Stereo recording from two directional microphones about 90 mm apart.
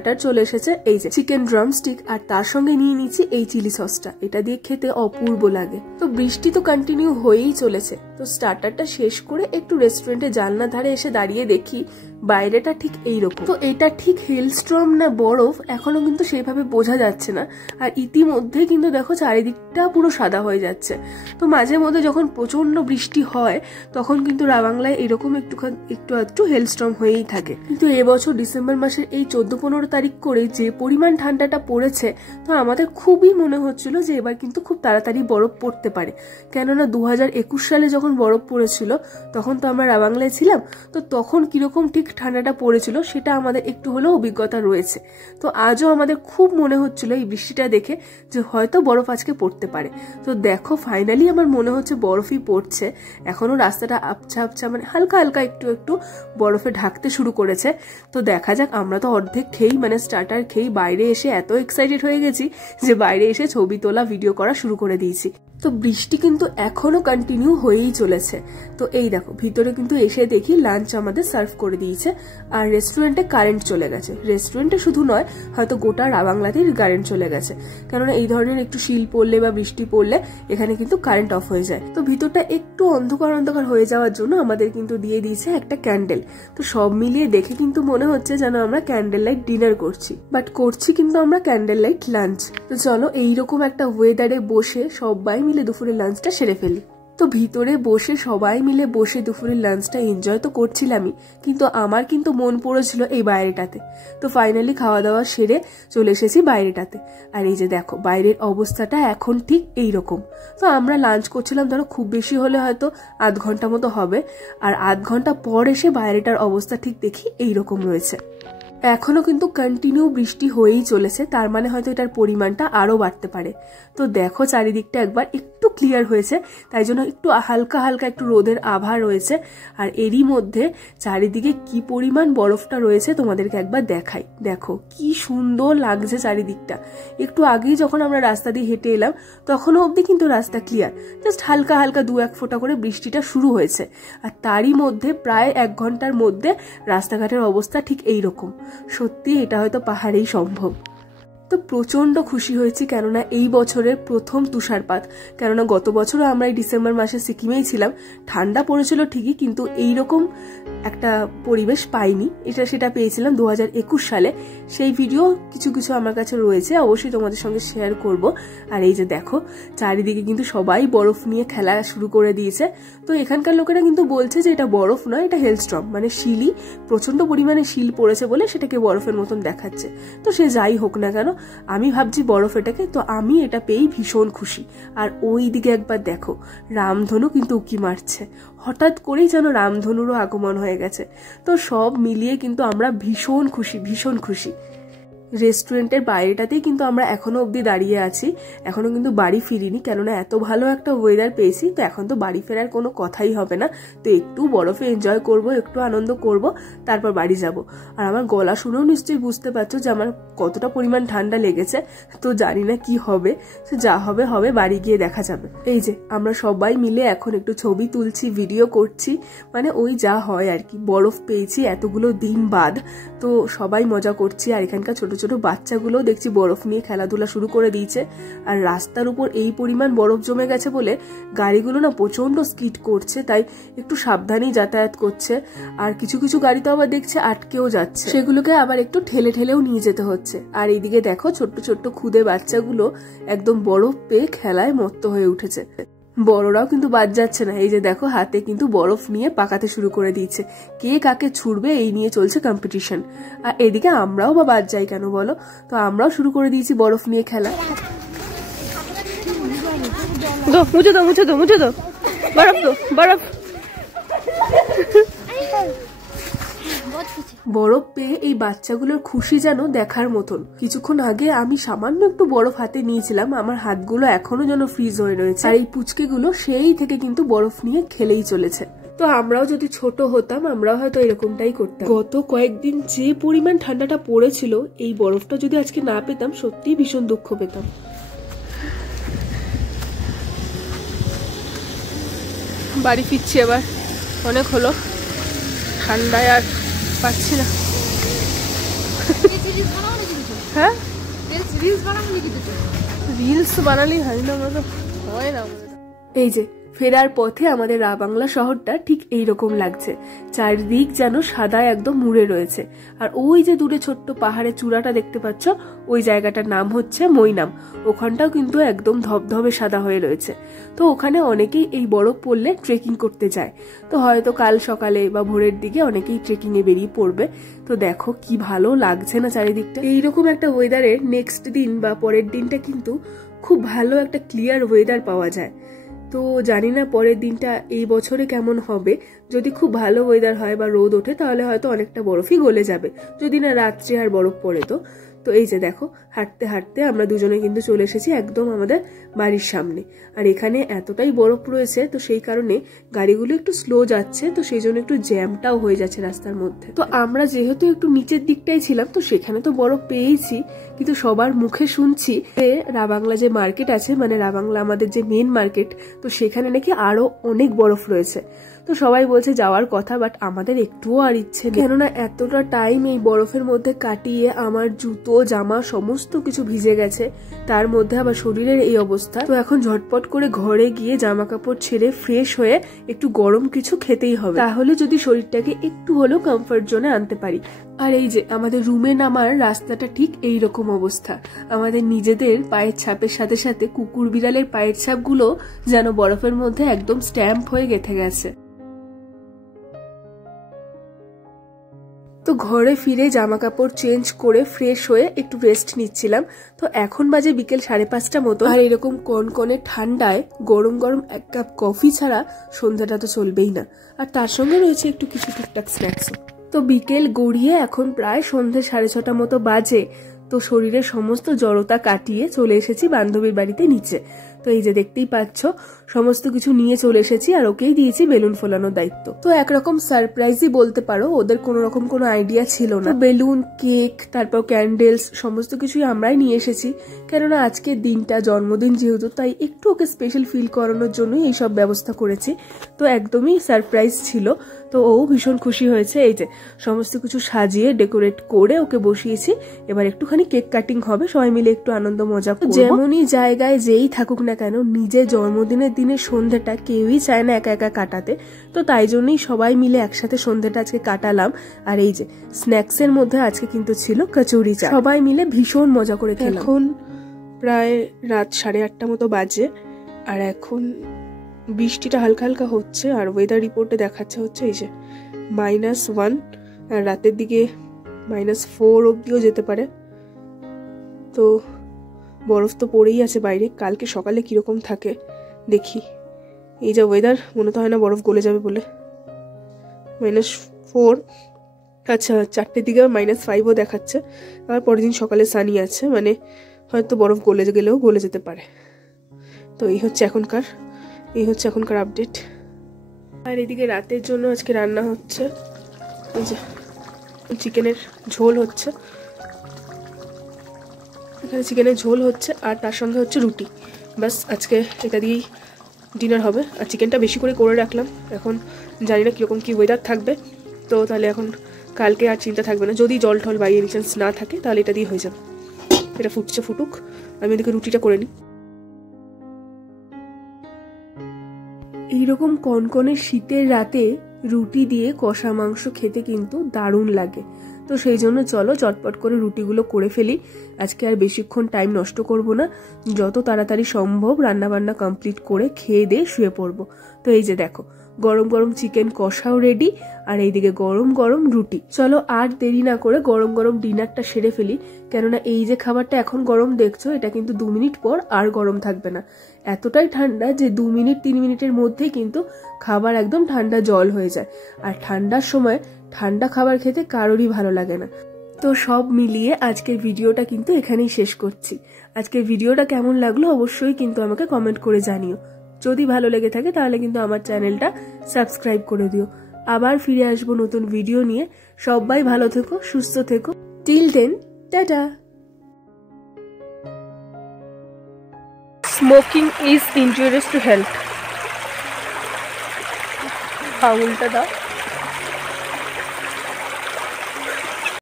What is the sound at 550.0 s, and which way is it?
A woman's voice, 35° left (ahead or behind).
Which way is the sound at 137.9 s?
25° left (ahead or behind).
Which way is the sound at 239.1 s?
45° left (ahead or behind).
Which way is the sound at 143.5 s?
35° left (ahead or behind).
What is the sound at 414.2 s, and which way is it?
Speech, 80° left.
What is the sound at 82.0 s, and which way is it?
Speech, 40° left (ahead or behind).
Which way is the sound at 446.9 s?
25° left (ahead or behind).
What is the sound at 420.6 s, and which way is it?
Speech, 30° left (ahead or behind).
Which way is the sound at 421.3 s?
25° left (ahead or behind).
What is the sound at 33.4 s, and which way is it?
A woman's voice, 25° left (ahead or behind).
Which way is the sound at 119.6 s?
35° left (ahead or behind).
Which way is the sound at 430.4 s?
40° left (ahead or behind).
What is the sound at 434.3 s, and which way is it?
A woman's voice, 25° left (ahead or behind).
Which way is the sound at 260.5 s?
15° right (ahead or behind).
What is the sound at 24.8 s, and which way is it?
A woman's voice, 35° left (ahead or behind).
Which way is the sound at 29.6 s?
30° left (ahead or behind).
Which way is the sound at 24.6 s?
20° left (ahead or behind).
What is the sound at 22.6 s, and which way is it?
Speech, 20° left (ahead or behind).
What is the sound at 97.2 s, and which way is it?
Speech, 50° left (ahead or behind).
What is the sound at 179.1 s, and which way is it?
A woman's voice, 20° left (ahead or behind).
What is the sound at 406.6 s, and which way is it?
Speech, 30° left (ahead or behind).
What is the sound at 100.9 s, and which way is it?
A woman's voice, 40° left (ahead or behind).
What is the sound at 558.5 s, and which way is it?
A woman's voice, 45° left (ahead or behind).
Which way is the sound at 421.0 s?
10° left (ahead or behind).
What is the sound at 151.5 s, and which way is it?
A woman's voice, 40° left (ahead or behind).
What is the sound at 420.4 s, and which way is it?
A woman's voice, 50° left (ahead or behind).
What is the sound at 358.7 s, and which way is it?
Speech, 35° left (ahead or behind).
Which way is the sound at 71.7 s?
45° left (ahead or behind).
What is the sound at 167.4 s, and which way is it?
A woman's voice, 40° left (ahead or behind).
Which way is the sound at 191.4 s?
30° left (ahead or behind).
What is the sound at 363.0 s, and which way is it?
Speech, 55° left (ahead or behind).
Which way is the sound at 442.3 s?
25° left (ahead or behind).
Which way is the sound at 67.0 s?
40° left (ahead or behind).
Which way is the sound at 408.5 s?
50° left (ahead or behind).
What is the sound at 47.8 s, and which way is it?
A woman's voice, 35° left (ahead or behind).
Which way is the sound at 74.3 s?
60° left (ahead or behind).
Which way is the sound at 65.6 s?
50° left (ahead or behind).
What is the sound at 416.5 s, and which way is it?
Speech, 35° left (ahead or behind).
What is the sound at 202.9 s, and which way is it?
Speech, 40° left (ahead or behind).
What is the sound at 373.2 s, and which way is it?
A woman's voice, 60° left (ahead or behind).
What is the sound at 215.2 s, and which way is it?
A woman's voice, 35° left (ahead or behind).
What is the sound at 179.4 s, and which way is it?
A woman's voice, 35° left (ahead or behind).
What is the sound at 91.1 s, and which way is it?
Speech, 30° left (ahead or behind).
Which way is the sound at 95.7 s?
40° left (ahead or behind).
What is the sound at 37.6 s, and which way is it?
A woman's voice, 45° left (ahead or behind).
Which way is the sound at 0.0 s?
40° left (ahead or behind).